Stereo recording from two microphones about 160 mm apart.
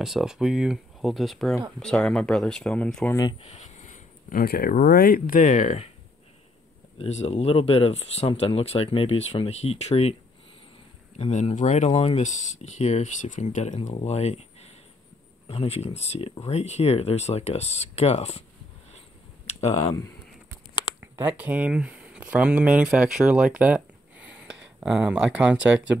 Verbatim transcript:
myself. Will you hold this, bro? Oh, yeah. Sorry, my brother's filming for me. Okay, right there. There's a little bit of something. Looks like maybe it's from the heat treat. And then right along this here, see if we can get it in the light. I don't know if you can see it. Right here, there's like a scuff. Um, that came from the manufacturer like that. Um, I contacted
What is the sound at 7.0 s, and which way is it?
Speech, 40° left (ahead or behind).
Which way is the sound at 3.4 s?
50° left (ahead or behind).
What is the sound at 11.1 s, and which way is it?
Speech, 45° left (ahead or behind).